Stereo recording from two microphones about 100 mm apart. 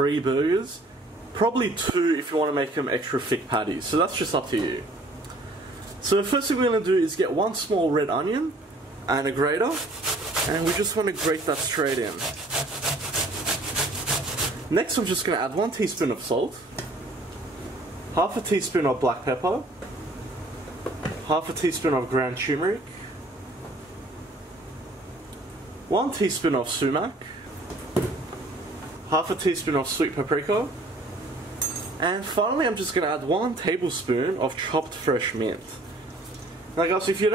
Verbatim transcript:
three burgers. Probably two if you want to make them extra thick patties, so that's just up to you. So the first thing we're going to do is get one small red onion and a grater, and we just want to grate that straight in. Next I'm just going to add one teaspoon of salt, half a teaspoon of black pepper, half a teaspoon of ground turmeric, one teaspoon of sumac, half a teaspoon of sweet paprika, and finally I'm just going to add one tablespoon of chopped fresh mint. Now guys, if you don't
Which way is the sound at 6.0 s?
50° right (ahead or behind).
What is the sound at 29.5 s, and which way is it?
Speech, 45° right (ahead or behind).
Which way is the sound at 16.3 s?
60° right (ahead or behind).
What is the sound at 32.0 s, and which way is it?
Speech, 50° right (ahead or behind).